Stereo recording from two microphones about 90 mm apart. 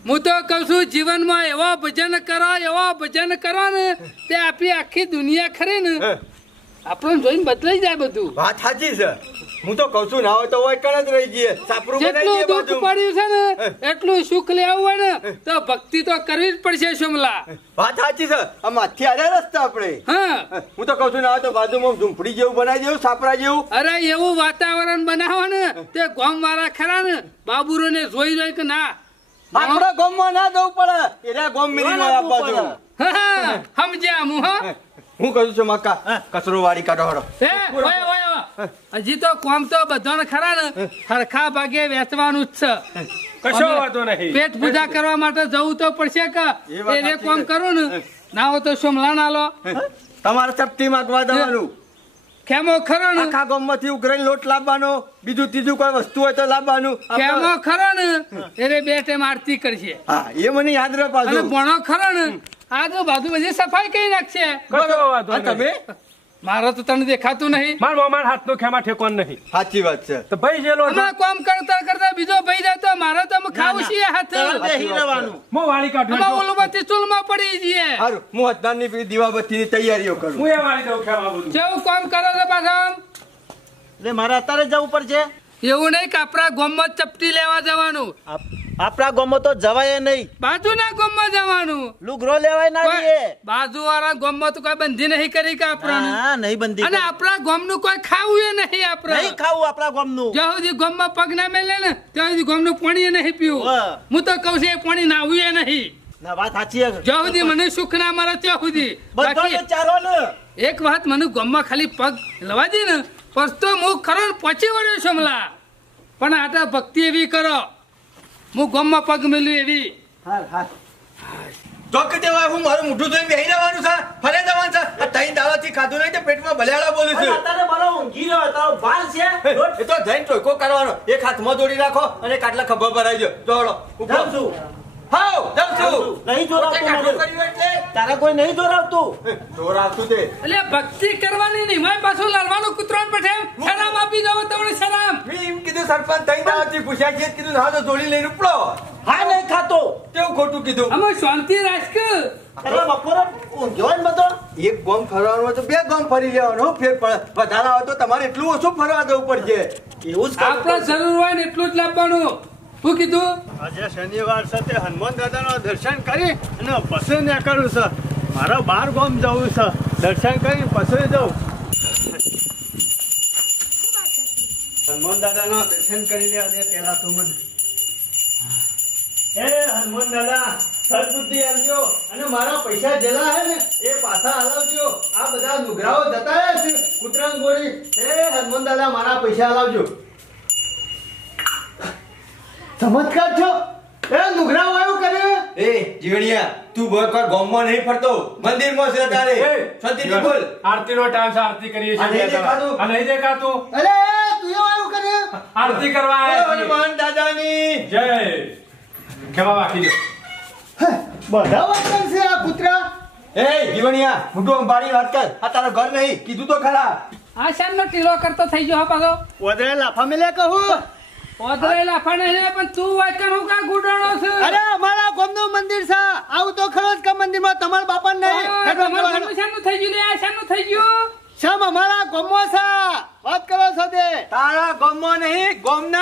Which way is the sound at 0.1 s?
Centre (ahead or behind).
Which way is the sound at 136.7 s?
20° right (ahead or behind).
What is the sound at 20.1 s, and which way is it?
Speech, centre (ahead or behind).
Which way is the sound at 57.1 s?
5° left (ahead or behind).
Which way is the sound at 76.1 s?
5° left (ahead or behind).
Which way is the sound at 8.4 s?
20° left (ahead or behind).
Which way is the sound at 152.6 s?
5° left (ahead or behind).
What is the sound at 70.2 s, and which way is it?
Speech, 25° right (ahead or behind).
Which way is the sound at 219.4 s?
5° left (ahead or behind).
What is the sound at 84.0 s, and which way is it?
A man's voice, 10° right (ahead or behind).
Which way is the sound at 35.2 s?
20° left (ahead or behind).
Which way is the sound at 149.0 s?
5° left (ahead or behind).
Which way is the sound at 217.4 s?
35° left (ahead or behind).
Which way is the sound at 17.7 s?
20° left (ahead or behind).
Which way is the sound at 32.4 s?
15° right (ahead or behind).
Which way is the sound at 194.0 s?
Centre (ahead or behind).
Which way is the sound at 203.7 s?
10° left (ahead or behind).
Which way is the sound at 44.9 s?
10° left (ahead or behind).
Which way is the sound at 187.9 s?
10° left (ahead or behind).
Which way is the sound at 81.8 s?
15° left (ahead or behind).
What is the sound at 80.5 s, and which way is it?
Speech, 20° right (ahead or behind).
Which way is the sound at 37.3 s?
35° left (ahead or behind).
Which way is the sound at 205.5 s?
Centre (ahead or behind).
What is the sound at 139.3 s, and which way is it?
A man's voice, 40° right (ahead or behind).